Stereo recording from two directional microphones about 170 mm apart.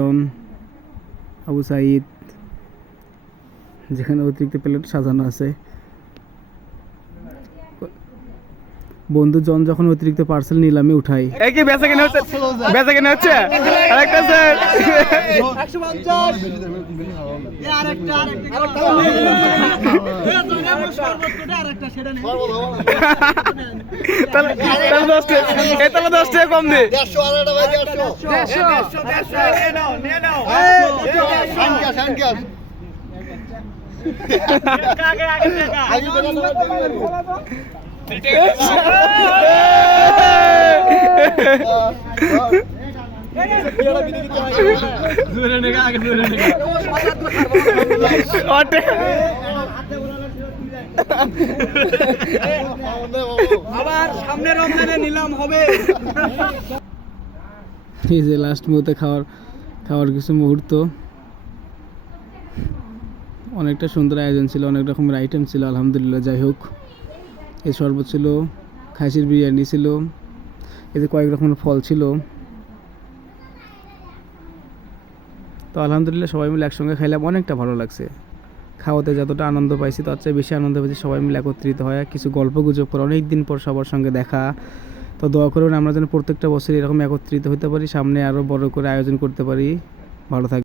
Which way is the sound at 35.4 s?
60° left (ahead or behind).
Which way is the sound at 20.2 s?
35° right (ahead or behind).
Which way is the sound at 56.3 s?
40° right (ahead or behind).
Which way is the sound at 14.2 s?
5° left (ahead or behind).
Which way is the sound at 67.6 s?
25° right (ahead or behind).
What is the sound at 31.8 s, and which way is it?
Speech, 80° left.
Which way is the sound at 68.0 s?
25° right (ahead or behind).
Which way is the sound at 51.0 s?
25° right (ahead or behind).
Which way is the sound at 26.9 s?
70° left (ahead or behind).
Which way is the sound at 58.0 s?
25° right (ahead or behind).